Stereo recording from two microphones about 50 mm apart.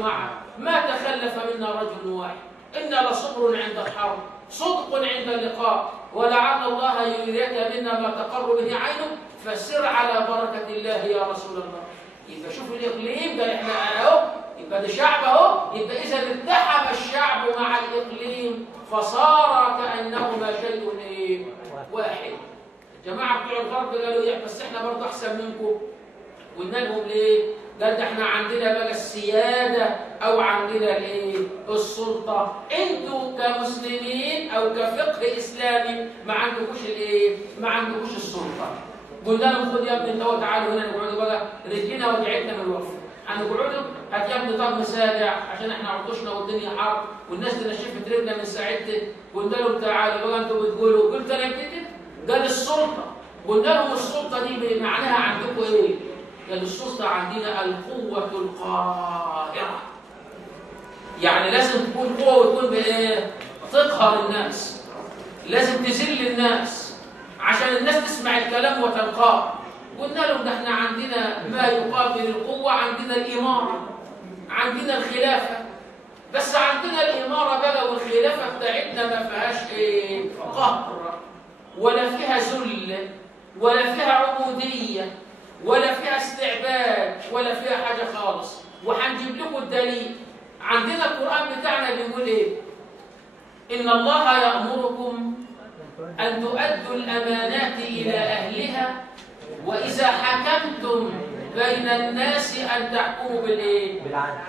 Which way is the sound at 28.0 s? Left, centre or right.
Centre.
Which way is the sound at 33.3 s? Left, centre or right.
Left.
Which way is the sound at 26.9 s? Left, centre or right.
Left.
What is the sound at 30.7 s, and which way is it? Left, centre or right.
A man's voice, centre.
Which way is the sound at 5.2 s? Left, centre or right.
Left.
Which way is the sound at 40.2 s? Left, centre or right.
Left.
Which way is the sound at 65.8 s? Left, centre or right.
Left.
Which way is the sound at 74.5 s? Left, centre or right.
Centre.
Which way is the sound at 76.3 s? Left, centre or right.
Left.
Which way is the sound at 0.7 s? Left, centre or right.
Left.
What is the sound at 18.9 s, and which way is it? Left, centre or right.
A man's voice, left.